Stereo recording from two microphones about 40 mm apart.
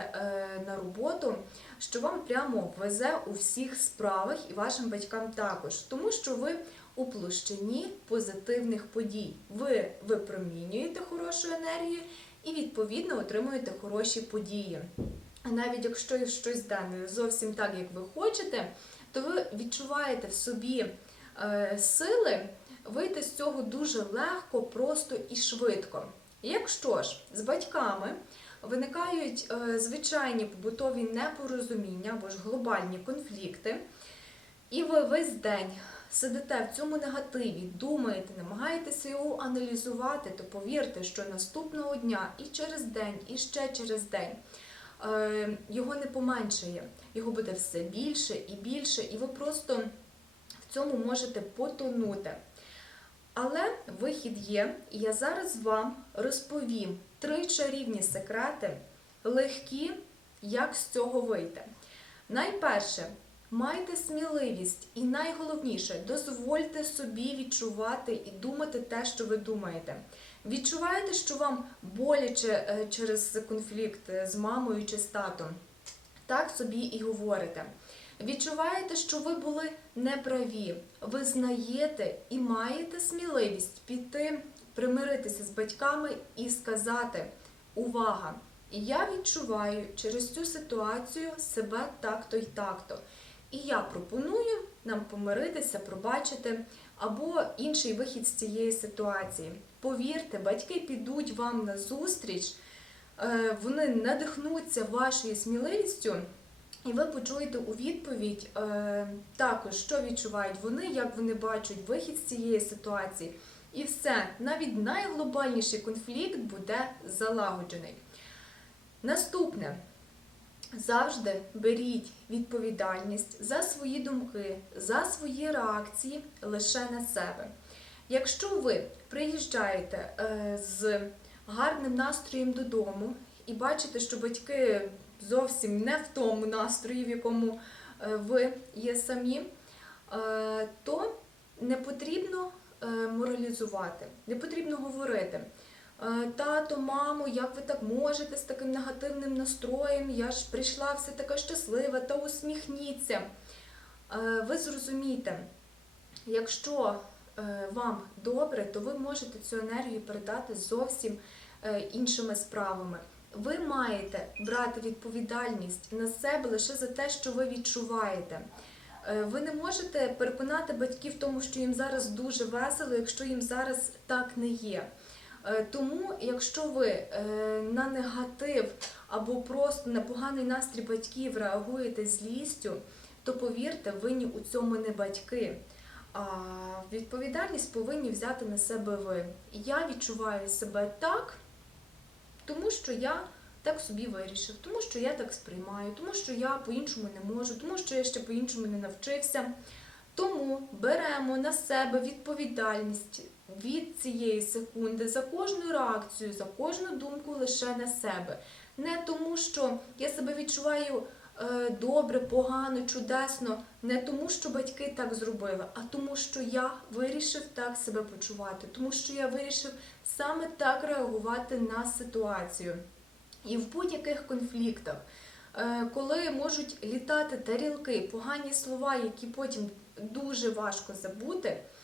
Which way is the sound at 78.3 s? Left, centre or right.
Left.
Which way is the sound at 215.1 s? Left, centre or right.
Left.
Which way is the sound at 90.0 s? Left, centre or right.
Left.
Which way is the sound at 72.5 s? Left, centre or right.
Centre.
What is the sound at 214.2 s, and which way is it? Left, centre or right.
A woman's voice, left.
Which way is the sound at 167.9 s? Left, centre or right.
Centre.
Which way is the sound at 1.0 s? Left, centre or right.
Centre.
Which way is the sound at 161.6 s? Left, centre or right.
Centre.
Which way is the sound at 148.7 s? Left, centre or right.
Centre.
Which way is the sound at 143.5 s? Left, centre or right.
Left.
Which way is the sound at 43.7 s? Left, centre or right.
Left.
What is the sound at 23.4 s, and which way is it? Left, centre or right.
Speech, centre.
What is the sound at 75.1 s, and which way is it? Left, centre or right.
A woman's voice, centre.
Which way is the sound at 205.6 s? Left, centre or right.
Centre.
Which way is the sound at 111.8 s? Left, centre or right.
Centre.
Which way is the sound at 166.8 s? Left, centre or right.
Centre.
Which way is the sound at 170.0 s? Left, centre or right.
Centre.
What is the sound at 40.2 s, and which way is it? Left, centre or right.
Speech, centre.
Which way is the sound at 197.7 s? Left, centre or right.
Left.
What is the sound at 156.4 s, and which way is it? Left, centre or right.
A woman's voice, left.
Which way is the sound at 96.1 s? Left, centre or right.
Centre.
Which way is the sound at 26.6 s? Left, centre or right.
Centre.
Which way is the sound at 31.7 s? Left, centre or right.
Centre.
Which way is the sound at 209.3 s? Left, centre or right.
Left.